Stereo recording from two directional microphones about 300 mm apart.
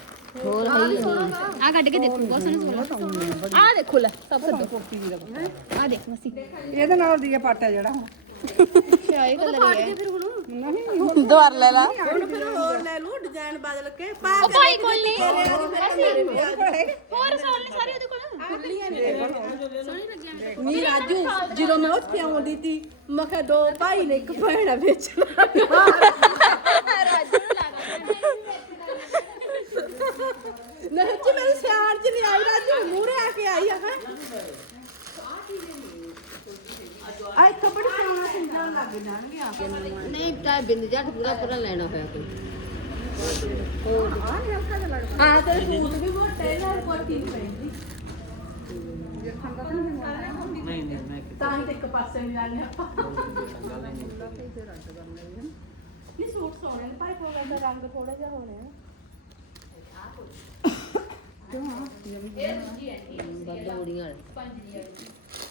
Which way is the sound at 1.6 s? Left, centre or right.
Right.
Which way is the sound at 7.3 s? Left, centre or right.
Right.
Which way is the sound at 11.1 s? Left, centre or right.
Centre.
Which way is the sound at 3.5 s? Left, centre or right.
Right.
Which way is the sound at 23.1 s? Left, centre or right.
Centre.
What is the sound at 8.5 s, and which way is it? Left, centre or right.
A child's voice, centre.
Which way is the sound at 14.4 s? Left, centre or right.
Right.